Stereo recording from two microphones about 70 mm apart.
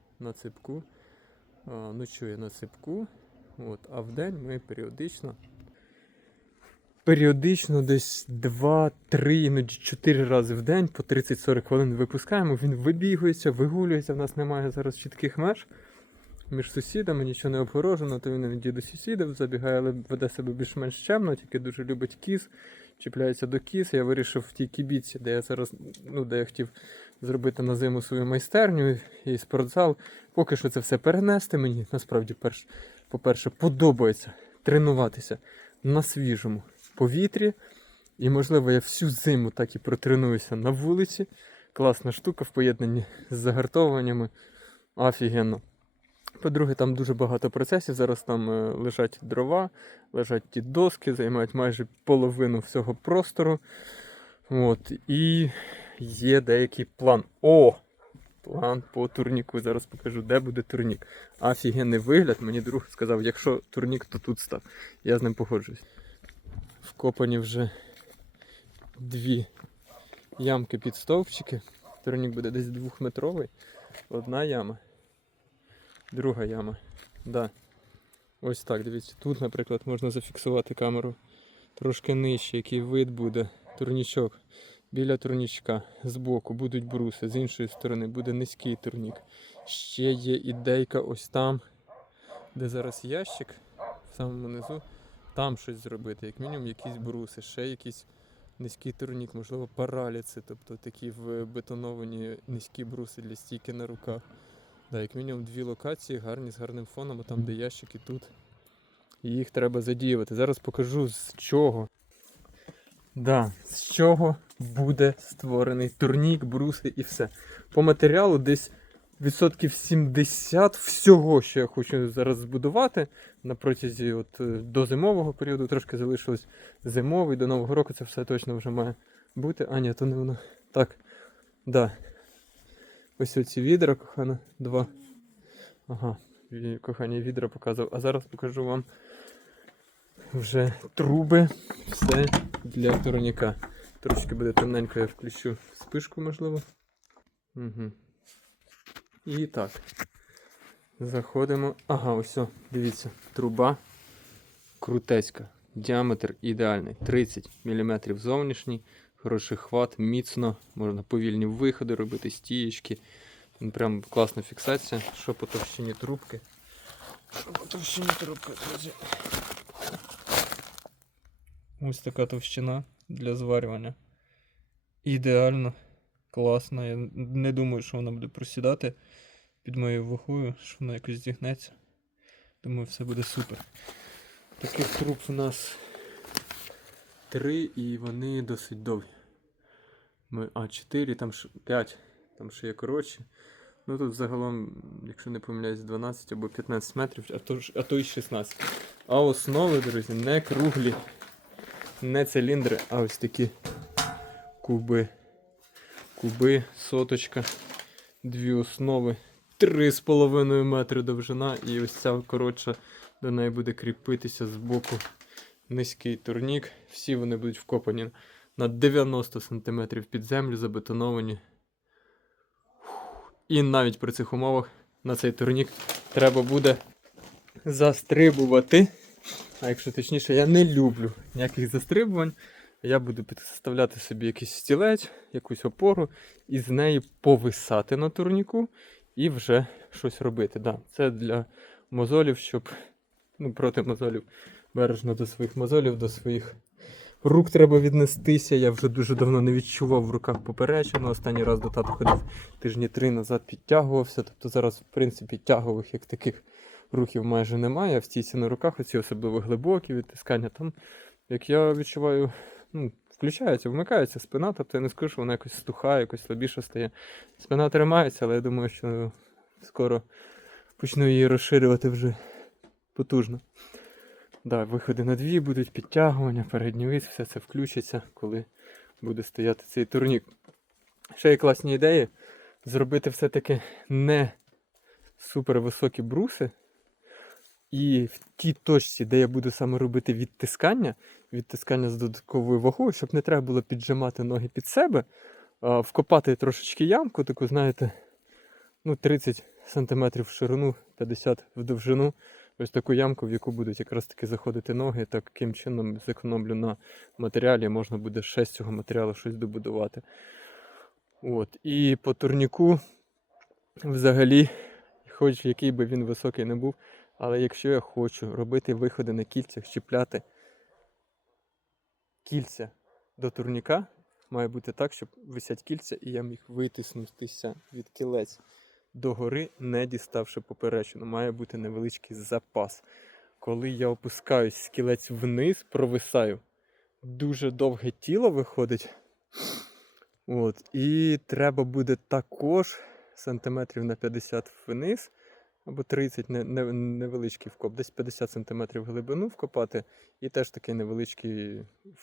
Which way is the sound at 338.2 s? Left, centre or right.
Right.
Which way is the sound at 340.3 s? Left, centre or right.
Right.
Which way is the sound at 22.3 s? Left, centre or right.
Right.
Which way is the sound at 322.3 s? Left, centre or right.
Right.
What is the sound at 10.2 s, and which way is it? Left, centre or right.
Speech, centre.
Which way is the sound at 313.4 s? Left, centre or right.
Right.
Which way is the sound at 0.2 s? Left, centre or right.
Right.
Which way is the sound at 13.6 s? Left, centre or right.
Right.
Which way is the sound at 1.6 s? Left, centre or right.
Right.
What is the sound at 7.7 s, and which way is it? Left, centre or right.
Speech, right.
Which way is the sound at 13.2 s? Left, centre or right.
Right.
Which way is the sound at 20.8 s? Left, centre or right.
Right.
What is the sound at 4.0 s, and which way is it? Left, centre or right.
Speech, right.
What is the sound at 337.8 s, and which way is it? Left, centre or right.
Speech, right.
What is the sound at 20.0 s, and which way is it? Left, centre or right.
Speech, right.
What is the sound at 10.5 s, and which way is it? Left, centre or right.
Speech, right.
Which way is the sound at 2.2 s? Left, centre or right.
Right.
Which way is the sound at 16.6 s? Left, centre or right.
Right.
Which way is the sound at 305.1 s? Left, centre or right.
Right.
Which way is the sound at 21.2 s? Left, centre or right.
Right.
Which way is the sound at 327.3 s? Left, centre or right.
Right.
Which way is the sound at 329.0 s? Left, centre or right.
Right.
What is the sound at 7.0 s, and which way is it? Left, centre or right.
Speech, right.